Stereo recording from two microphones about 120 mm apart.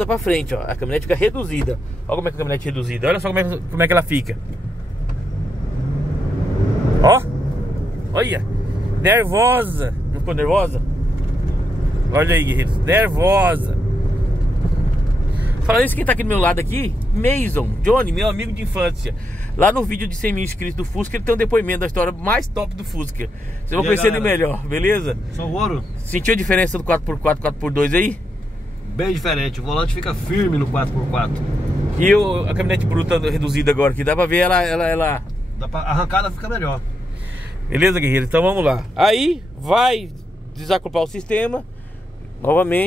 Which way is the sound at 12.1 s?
20° right (ahead or behind).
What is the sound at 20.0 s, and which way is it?
Speech, 90° right.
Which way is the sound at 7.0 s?
25° right (ahead or behind).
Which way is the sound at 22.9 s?
15° right (ahead or behind).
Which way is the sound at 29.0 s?
Centre (ahead or behind).